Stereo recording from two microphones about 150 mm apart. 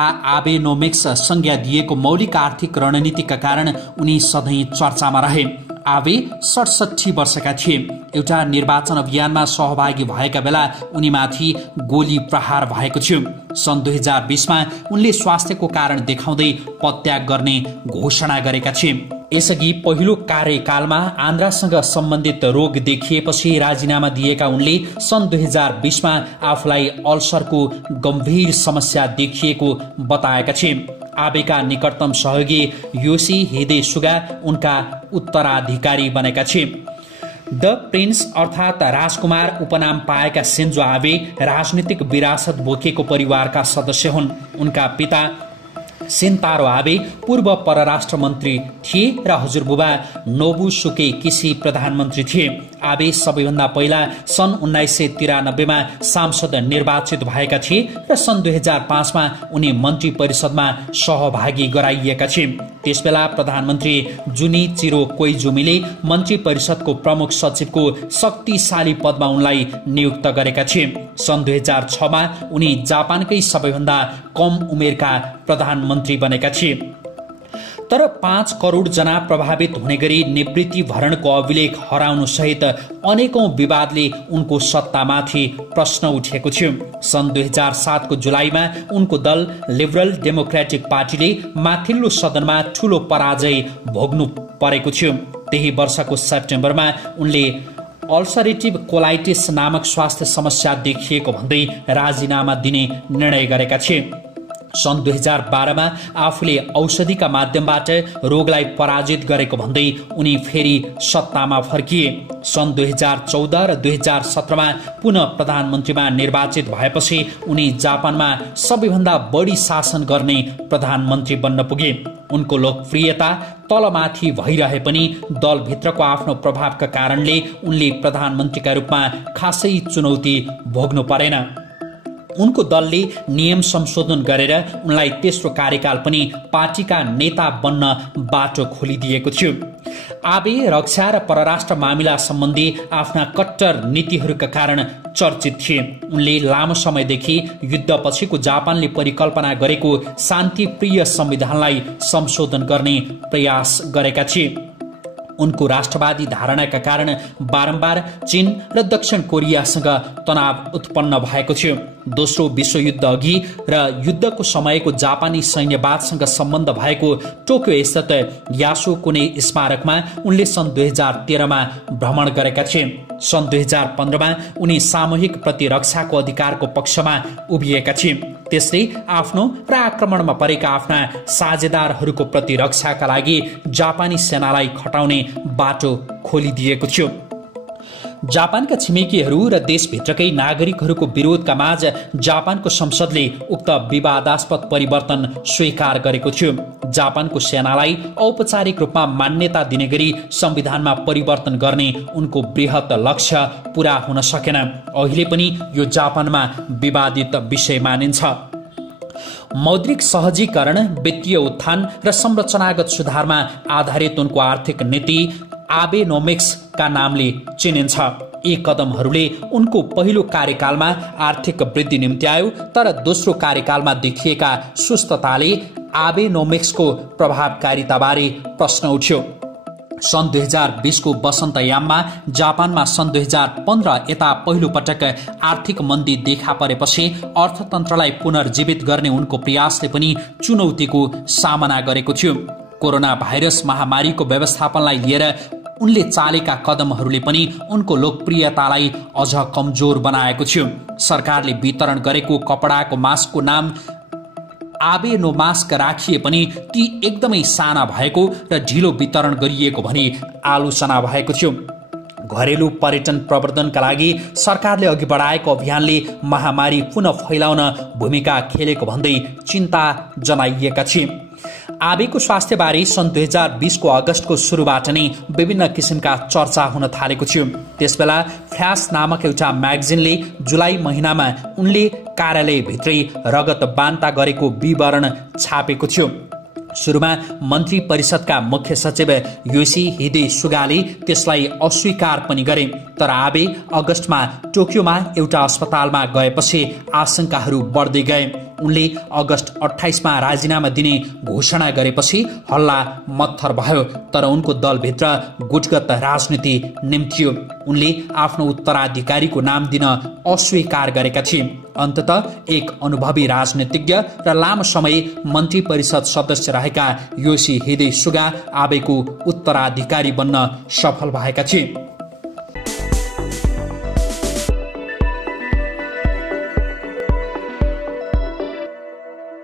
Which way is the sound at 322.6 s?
Centre (ahead or behind).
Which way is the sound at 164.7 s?
45° right (ahead or behind).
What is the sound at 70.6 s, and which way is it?
Speech, 50° right (ahead or behind).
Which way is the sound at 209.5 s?
35° right (ahead or behind).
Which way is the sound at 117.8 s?
40° right (ahead or behind).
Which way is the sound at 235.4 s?
35° right (ahead or behind).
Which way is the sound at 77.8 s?
50° right (ahead or behind).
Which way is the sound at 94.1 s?
45° right (ahead or behind).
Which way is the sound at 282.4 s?
15° right (ahead or behind).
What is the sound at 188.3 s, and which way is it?
Speech, 35° right (ahead or behind).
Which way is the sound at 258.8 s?
40° right (ahead or behind).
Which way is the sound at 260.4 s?
15° right (ahead or behind).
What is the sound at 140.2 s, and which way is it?
Speech, 40° right (ahead or behind).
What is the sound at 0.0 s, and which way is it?
Speech, 40° right (ahead or behind).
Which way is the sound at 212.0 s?
35° right (ahead or behind).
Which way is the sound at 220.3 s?
30° right (ahead or behind).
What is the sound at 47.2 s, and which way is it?
Speech, 45° right (ahead or behind).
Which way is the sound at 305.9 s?
20° right (ahead or behind).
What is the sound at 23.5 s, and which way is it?
Speech, 40° right (ahead or behind).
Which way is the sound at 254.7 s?
35° right (ahead or behind).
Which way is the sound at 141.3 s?
45° right (ahead or behind).